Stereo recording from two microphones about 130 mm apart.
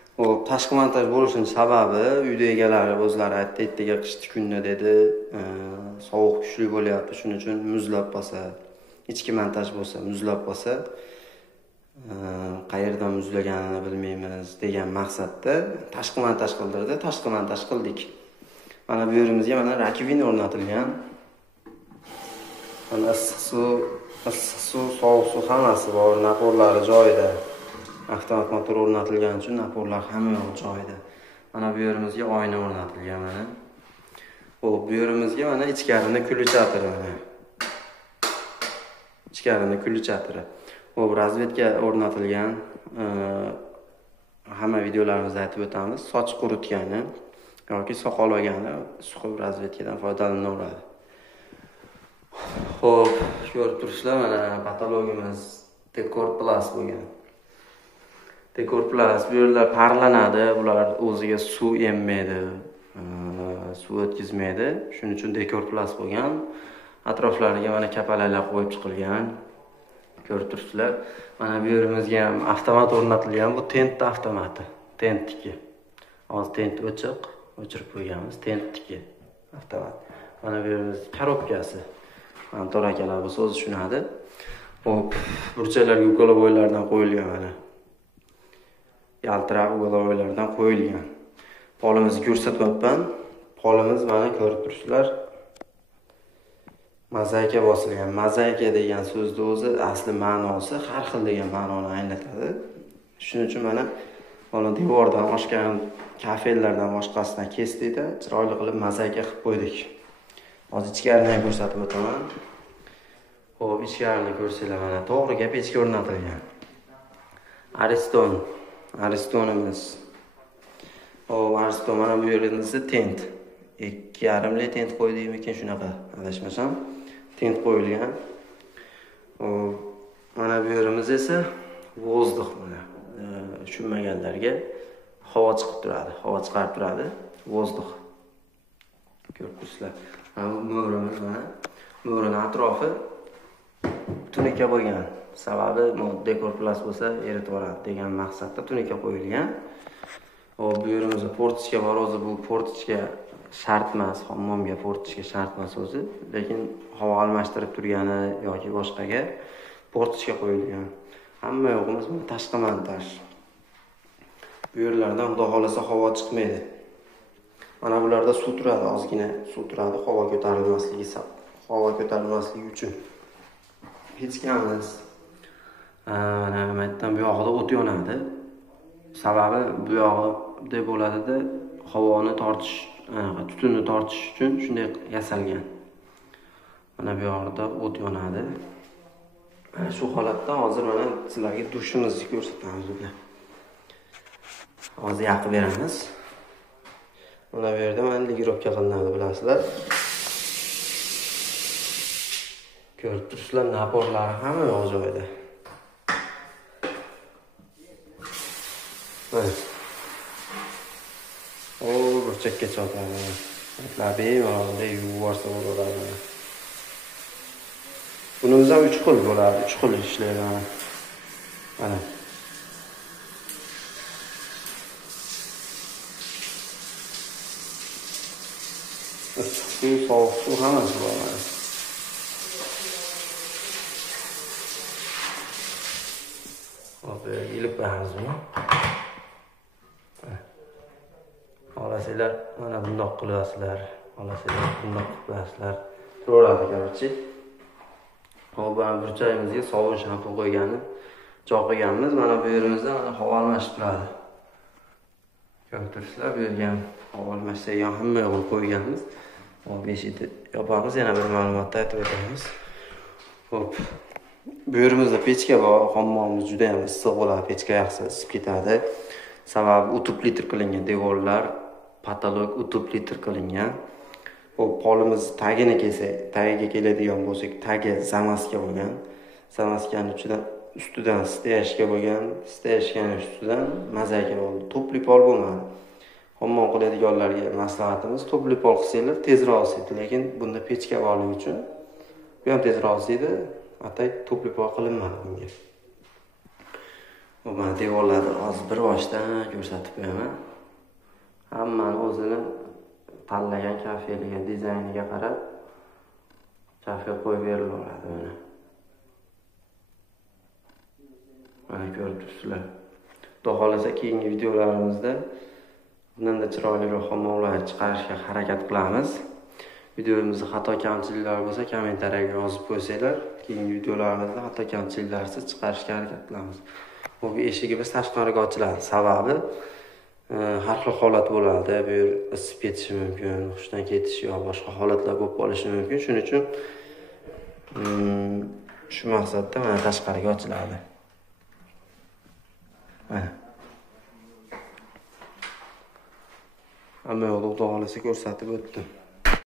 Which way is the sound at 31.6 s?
5° left (ahead or behind).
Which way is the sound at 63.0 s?
20° right (ahead or behind).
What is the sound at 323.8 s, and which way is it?
Speech, 20° left (ahead or behind).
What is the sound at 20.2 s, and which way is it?
Speech, 40° right (ahead or behind).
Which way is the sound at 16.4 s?
Centre (ahead or behind).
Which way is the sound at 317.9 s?
Centre (ahead or behind).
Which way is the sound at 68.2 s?
45° right (ahead or behind).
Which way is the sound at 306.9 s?
15° left (ahead or behind).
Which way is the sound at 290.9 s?
20° right (ahead or behind).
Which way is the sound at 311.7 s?
Centre (ahead or behind).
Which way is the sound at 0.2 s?
5° right (ahead or behind).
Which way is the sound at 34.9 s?
Centre (ahead or behind).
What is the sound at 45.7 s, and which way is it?
Speech, 30° right (ahead or behind).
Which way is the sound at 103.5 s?
40° right (ahead or behind).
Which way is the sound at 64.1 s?
10° left (ahead or behind).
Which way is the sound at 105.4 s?
Centre (ahead or behind).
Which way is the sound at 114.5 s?
Centre (ahead or behind).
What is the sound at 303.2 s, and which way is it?
A man's voice, 5° left (ahead or behind).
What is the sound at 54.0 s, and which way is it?
Speech, 40° right (ahead or behind).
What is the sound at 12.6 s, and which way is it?
Speech, 5° right (ahead or behind).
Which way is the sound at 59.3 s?
25° left (ahead or behind).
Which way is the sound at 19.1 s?
5° left (ahead or behind).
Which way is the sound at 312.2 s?
10° left (ahead or behind).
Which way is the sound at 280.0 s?
Centre (ahead or behind).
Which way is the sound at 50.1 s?
5° right (ahead or behind).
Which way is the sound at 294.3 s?
35° right (ahead or behind).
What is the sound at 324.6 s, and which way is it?
A man's voice, 10° left (ahead or behind).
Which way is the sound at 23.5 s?
30° right (ahead or behind).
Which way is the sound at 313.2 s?
5° right (ahead or behind).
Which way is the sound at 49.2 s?
15° right (ahead or behind).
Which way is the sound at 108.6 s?
35° right (ahead or behind).